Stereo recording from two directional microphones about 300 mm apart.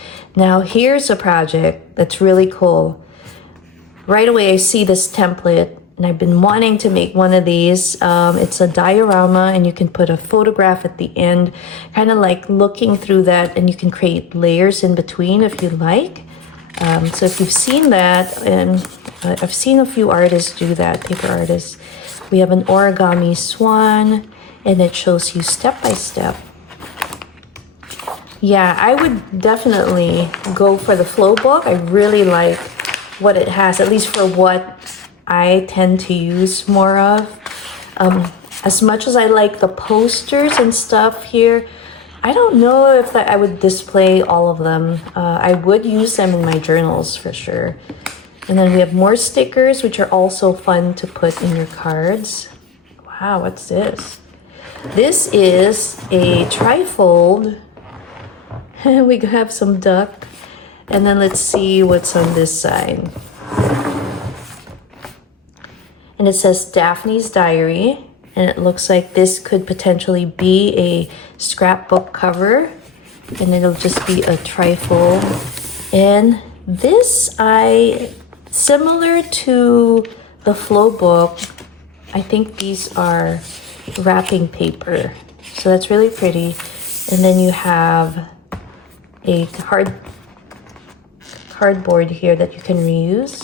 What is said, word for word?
Now here's a project that's really cool. Right away I see this template, and I've been wanting to make one of these. Um, it's a diorama, and you can put a photograph at the end, kind of like looking through that, and you can create layers in between if you like. Um, so if you've seen that, and uh, I've seen a few artists do that, paper artists. We have an origami swan, and it shows you step by step. Yeah, I would definitely go for the flow book. I really like what it has, at least for what I tend to use more of. Um, as much as I like the posters and stuff here, I don't know if that I would display all of them. Uh, I would use them in my journals for sure. And then we have more stickers, which are also fun to put in your cards. Wow, what's this? This is a trifold. We have some duck. And then let's see what's on this side. And it says Daphne's Diary. And it looks like this could potentially be a scrapbook cover. And it'll just be a trifold. And this, I, similar to the flow book, I think these are wrapping paper. So that's really pretty. And then you have a hard cardboard here that you can reuse.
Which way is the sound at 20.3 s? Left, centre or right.
Centre.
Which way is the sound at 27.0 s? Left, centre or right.
Centre.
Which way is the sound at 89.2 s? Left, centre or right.
Left.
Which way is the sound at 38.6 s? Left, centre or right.
Centre.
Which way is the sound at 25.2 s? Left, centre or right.
Centre.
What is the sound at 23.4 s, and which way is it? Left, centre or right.
Speech, left.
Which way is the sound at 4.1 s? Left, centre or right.
Centre.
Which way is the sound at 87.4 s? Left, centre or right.
Left.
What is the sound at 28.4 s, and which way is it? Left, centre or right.
Speech, centre.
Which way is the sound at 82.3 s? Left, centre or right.
Centre.